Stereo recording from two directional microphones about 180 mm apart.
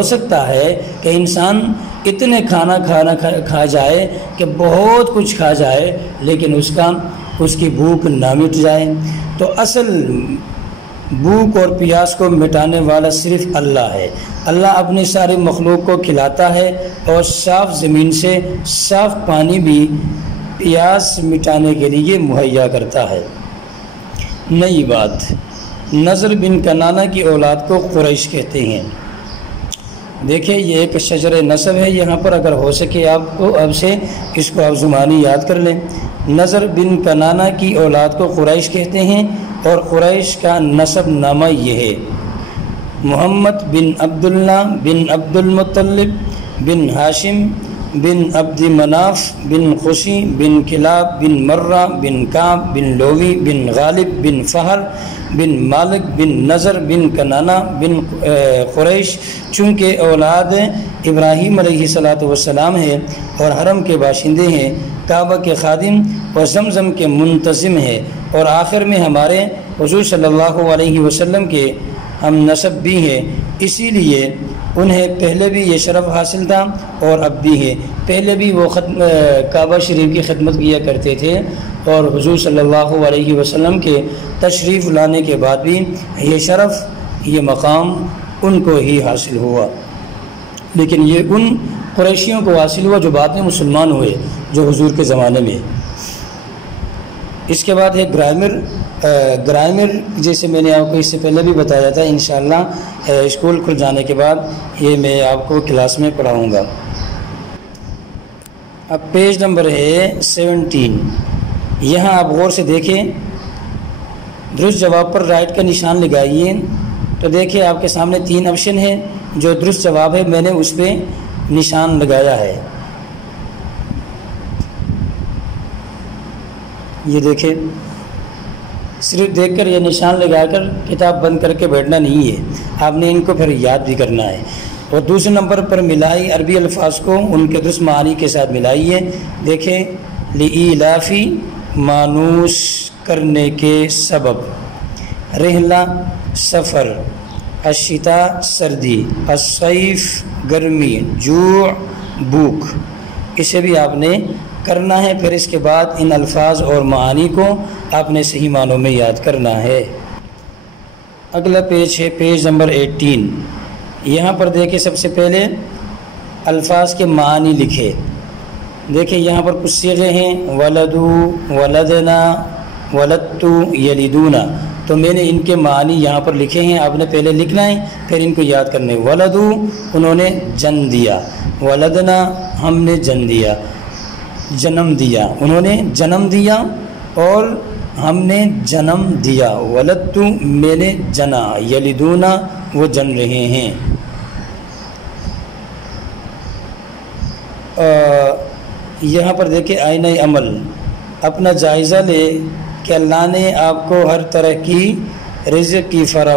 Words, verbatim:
हो सकता है कि इंसान इतने खाना खाना खा, खा जाए कि बहुत कुछ खा जाए लेकिन उसका उसकी भूख ना मिट जाए। तो असल भूख और प्यास को मिटाने वाला सिर्फ अल्लाह है। अल्लाह अपनी सारी मखलूक को खिलाता है और साफ़ ज़मीन से साफ़ पानी भी प्यास मिटाने के लिए मुहैया करता है। नई बात, नज़र बिन कनाना की औलाद को कुरैश कहते हैं। देखिए ये एक शजर नसब है, यहाँ पर अगर हो सके आपको अब से इसको आप ज़ुबानी याद कर लें। नज़र बिन कनाना की औलाद को कुरैश कहते हैं और कुरैश का नसब नामा ये है, मोहम्मद बिन अब्दुल्ला बिन अब्दुल मुत्तलिब बिन हाशिम बिन अब्दी मनाफ बिन खुशी बिन किलाब बिन मर्रा बिन काब बिन लोवी बिन गालिब बिन फ़हर बिन मालिक बिन नज़र बिन कनाना बिन कुरैश। चूँकि औलाद इब्राहीम अलैहिस्सलातु वस्सलाम है और हरम के बाशिंदे हैं, काबा के खादिम और ज़मज़म के मुंतज़िम है और आखिर में हमारे हुज़ूर सल्लल्लाहु अलैहि वसल्लम के हम नसब भी हैं, इसीलिए उन्हें पहले भी ये शरफ़ हासिल था और अब भी है। पहले भी वो ख़त्म काबा शरीफ की खिदमत किया करते थे और हुज़ूर सल्लल्लाहु अलैहि वसल्लम के तशरीफ़ लाने के बाद भी ये शरफ़ ये मकाम उनको ही हासिल हुआ। लेकिन ये उन कुरैशियों को हासिल हुआ जो बाद में मुसलमान हुए, जो हुज़ूर के ज़माने में। इसके बाद है ग्रामर। ग्रामर जैसे मैंने आपको इससे पहले भी बताया था, इंशाअल्लाह स्कूल खुल जाने के बाद ये मैं आपको क्लास में पढ़ाऊँगा। अब पेज नंबर है सेवनटीन। यहाँ आप गौर से देखें, दुरुस्त जवाब पर राइट का निशान लगाइए। तो देखिए आपके सामने तीन ऑप्शन है, जो दुरुस्त जवाब है मैंने उस पर निशान लगाया है। ये देखें, सिर्फ देखकर ये निशान लगाकर किताब बंद करके बैठना नहीं है, आपने इनको फिर याद भी करना है। और दूसरे नंबर पर मिलाई अरबी अल्फाज को उनके दुरुस्त मानी के साथ मिलाइए। देखें, लिइलाफी मानूस करने के सबब, रहला सफ़र, अशिता सर्दी, असैफ गर्मी, जू भूख, इसे भी आपने करना है। फिर इसके बाद इन अल्फाज और मानी को आपने सही मानों में याद करना है। अगला पेज है पेज नंबर एटीन। यहाँ पर देखिए सबसे पहले अल्फाज के मानी लिखे। देखिए यहाँ पर कुछ सीगे हैं, वलदू, वलदना, वलत्तु, यलिदूना। तो मैंने इनके मानी यहाँ पर लिखे हैं, आपने पहले लिखना है फिर इनको याद करने। वलदू उन्होंने जन्म दिया, वलदना हमने जन्म दिया, जन्म दिया, उन्होंने जन्म दिया और हमने जन्म दिया। वलद्तु मैंने जना, यलिदूना वो जन रहे हैं। यहाँ पर देखिए आईना अमल, अपना जायज़ा ले कि अल्लाह ने आपको हर तरह की रिज़्क़ की फराहमी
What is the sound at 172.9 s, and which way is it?
A man's voice, 15° right (ahead or behind).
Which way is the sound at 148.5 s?
30° right (ahead or behind).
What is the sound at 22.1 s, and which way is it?
A man's voice, 25° right (ahead or behind).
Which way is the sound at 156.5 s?
25° right (ahead or behind).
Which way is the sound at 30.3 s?
25° right (ahead or behind).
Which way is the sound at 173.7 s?
25° right (ahead or behind).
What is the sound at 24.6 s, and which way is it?
Mantra, 25° right (ahead or behind).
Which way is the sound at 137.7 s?
30° right (ahead or behind).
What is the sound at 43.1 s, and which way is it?
Mantra, 20° right (ahead or behind).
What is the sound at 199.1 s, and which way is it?
A man's voice, 25° right (ahead or behind).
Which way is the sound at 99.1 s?
30° right (ahead or behind).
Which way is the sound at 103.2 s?
25° right (ahead or behind).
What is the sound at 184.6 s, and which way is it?
A man's voice, 25° right (ahead or behind).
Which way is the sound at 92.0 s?
20° right (ahead or behind).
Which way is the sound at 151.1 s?
25° right (ahead or behind).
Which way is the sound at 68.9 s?
25° right (ahead or behind).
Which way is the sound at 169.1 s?
25° right (ahead or behind).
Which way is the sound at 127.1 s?
25° right (ahead or behind).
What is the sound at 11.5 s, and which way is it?
A man's voice, 20° right (ahead or behind).